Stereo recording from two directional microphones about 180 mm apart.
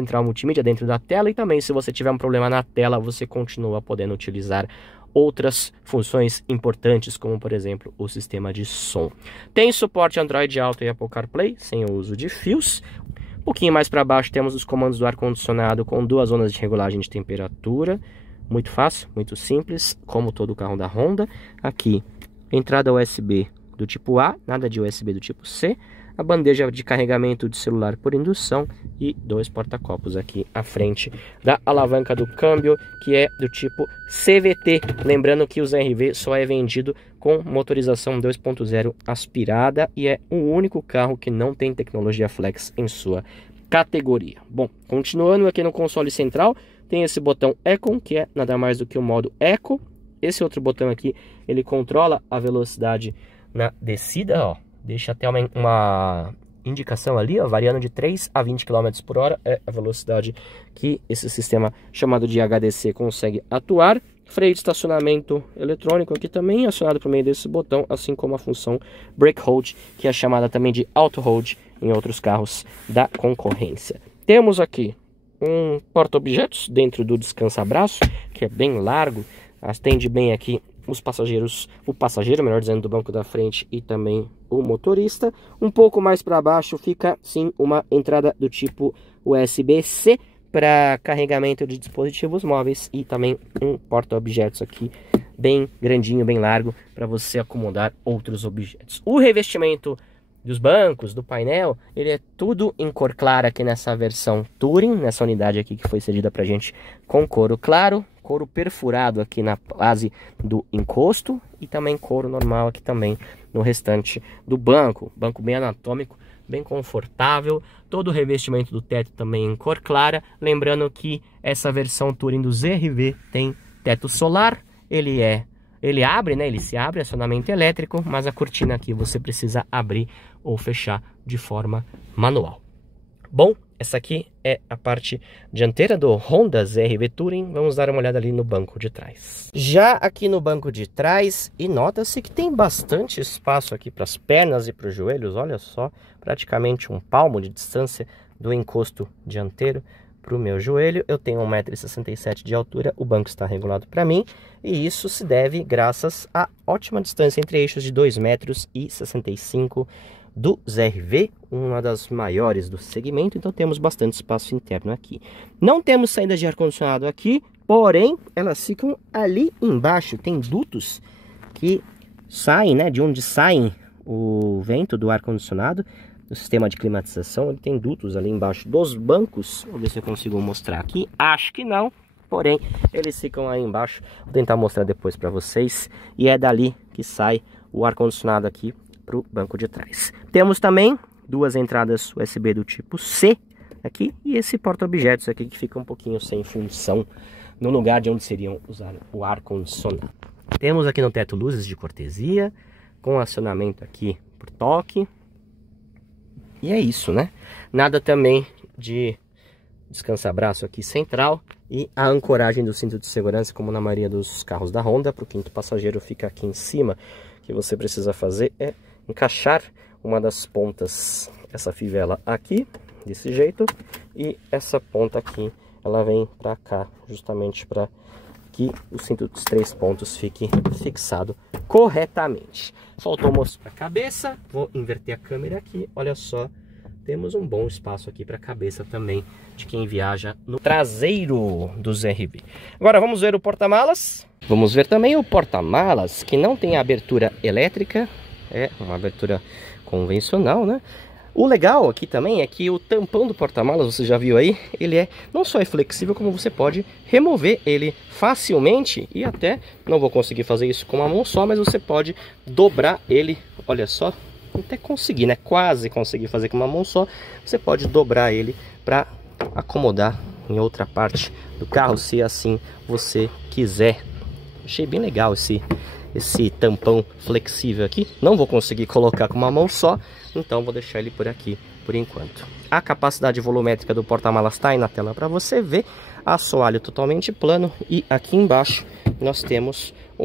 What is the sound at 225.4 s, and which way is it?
Speech, 25° left (ahead or behind).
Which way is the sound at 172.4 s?
35° right (ahead or behind).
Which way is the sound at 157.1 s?
40° right (ahead or behind).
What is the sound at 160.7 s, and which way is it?
Speech, 20° right (ahead or behind).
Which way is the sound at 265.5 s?
5° left (ahead or behind).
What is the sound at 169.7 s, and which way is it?
Speech, 20° right (ahead or behind).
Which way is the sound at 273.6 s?
10° right (ahead or behind).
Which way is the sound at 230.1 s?
30° left (ahead or behind).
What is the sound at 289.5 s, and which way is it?
Speech, 10° right (ahead or behind).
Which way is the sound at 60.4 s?
20° left (ahead or behind).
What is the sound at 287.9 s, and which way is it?
Speech, 30° right (ahead or behind).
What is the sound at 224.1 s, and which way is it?
Speech, 20° left (ahead or behind).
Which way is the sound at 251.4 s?
15° right (ahead or behind).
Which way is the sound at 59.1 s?
35° left (ahead or behind).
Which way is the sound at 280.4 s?
Centre (ahead or behind).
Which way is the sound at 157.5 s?
55° right (ahead or behind).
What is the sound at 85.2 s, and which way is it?
Speech, 25° right (ahead or behind).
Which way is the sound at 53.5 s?
10° left (ahead or behind).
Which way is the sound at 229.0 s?
15° left (ahead or behind).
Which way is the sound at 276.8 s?
Centre (ahead or behind).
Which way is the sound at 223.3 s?
10° left (ahead or behind).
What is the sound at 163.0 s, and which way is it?
Speech, 30° right (ahead or behind).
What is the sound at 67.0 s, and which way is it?
Speech, centre (ahead or behind).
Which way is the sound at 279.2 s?
15° right (ahead or behind).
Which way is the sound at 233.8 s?
5° right (ahead or behind).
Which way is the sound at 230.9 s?
15° left (ahead or behind).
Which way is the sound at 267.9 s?
10° left (ahead or behind).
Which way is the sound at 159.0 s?
30° right (ahead or behind).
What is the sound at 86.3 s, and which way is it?
Speech, 15° right (ahead or behind).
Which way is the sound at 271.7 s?
25° right (ahead or behind).